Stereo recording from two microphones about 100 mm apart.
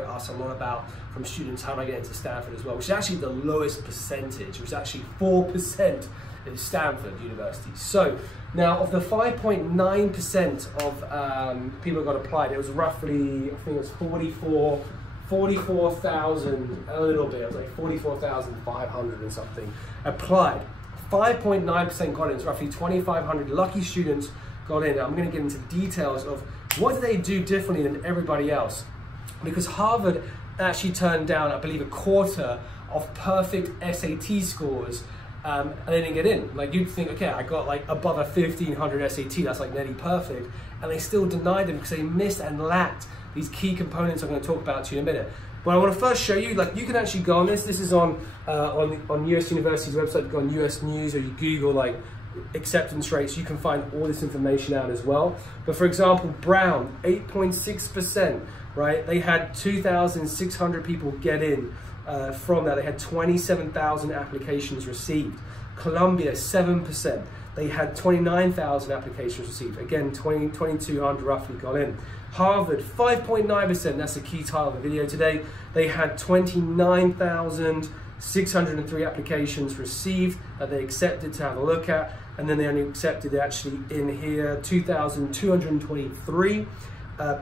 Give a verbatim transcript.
I asked a lot about from students, how do I get into Stanford as well, which is actually the lowest percentage, which is actually four percent in Stanford University. So now of the five point nine percent of um, people who got applied, it was roughly, I think it was forty-four, forty-four thousand, a little bit, it was like forty-four thousand five hundred and something applied. five point nine percent got in, it's roughly twenty-five hundred lucky students got in. I'm gonna get into details of what do they do differently than everybody else. Because Harvard actually turned down, I believe, a quarter of perfect S A T scores um, and they didn't get in. Like you'd think, okay, I got like above a fifteen hundred S A T, that's like nearly perfect, and they still denied them because they missed and lacked these key components I'm going to talk about to you in a minute. But I want to first show you, like you can actually go on this. This is on uh, on on U S University's website. You go on U S News or you Google like acceptance rates. You can find all this information out as well. But for example, Brown, eight point six percent. Right, they had two thousand six hundred people get in uh, from that. They had twenty-seven thousand applications received. Columbia, seven percent. They had twenty-nine thousand applications received. Again, twenty-two hundred roughly got in. Harvard, five point nine percent. That's the key title of the video today. They had twenty-nine thousand six hundred three applications received that they accepted to have a look at. And then they only accepted actually in here two thousand two hundred twenty-three. Uh,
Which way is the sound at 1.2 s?
Centre (ahead or behind).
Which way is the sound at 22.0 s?
5° right (ahead or behind).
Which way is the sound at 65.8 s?
Centre (ahead or behind).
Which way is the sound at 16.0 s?
45° left (ahead or behind).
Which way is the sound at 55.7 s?
5° left (ahead or behind).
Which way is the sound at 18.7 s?
35° left (ahead or behind).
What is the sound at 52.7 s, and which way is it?
Speech, 5° left (ahead or behind).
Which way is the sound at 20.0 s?
10° left (ahead or behind).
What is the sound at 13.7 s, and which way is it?
Speech, 30° left (ahead or behind).